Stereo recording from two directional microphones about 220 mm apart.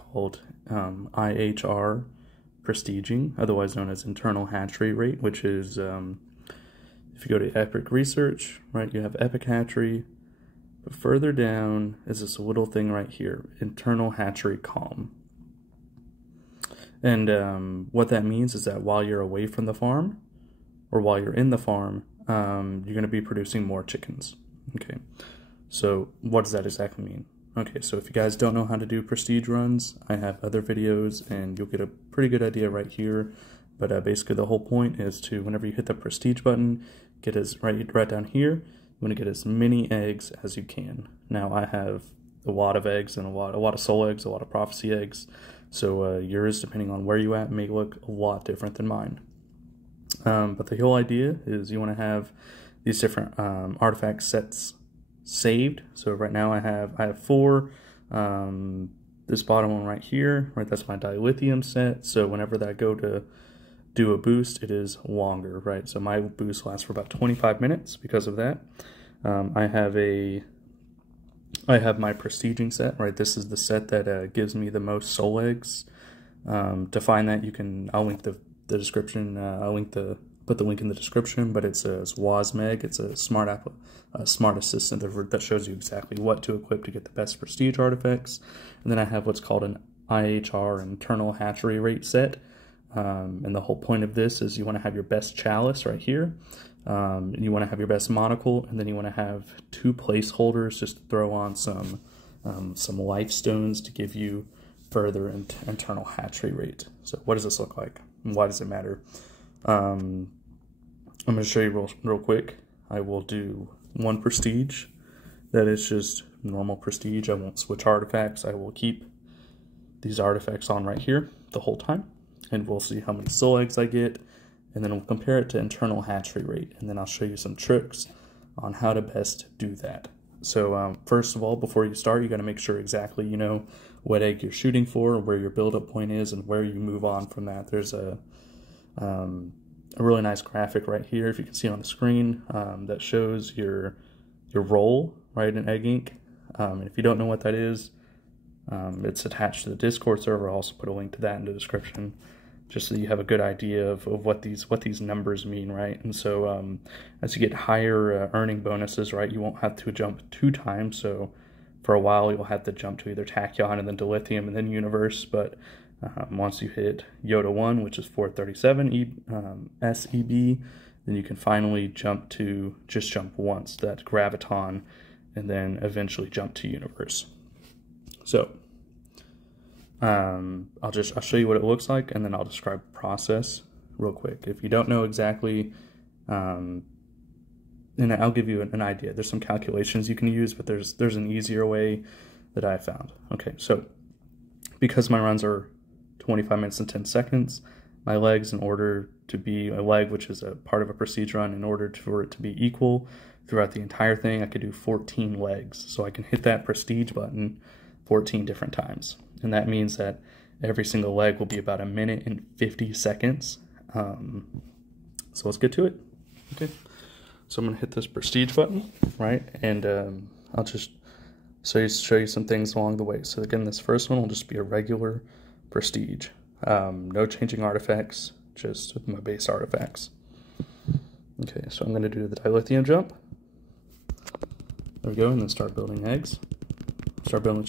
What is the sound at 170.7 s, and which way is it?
Speech, 60° right (ahead or behind).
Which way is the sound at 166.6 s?
60° right (ahead or behind).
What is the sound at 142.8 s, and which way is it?
Speech, 5° left (ahead or behind).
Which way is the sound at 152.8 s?
Centre (ahead or behind).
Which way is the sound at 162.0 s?
60° right (ahead or behind).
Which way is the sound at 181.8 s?
Centre (ahead or behind).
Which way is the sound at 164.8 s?
5° right (ahead or behind).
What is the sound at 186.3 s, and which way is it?
Speech, 10° right (ahead or behind).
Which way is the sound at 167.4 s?
5° right (ahead or behind).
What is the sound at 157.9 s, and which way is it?
Speech, centre (ahead or behind).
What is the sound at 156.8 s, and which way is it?
Speech, 60° right (ahead or behind).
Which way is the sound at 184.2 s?
10° right (ahead or behind).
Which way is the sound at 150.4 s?
10° right (ahead or behind).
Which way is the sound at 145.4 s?
5° left (ahead or behind).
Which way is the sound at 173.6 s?
Centre (ahead or behind).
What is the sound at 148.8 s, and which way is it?
Speech, 5° right (ahead or behind).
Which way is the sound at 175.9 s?
Centre (ahead or behind).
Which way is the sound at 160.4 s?
Centre (ahead or behind).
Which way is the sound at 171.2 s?
Centre (ahead or behind).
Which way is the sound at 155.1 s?
5° right (ahead or behind).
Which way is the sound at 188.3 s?
10° right (ahead or behind).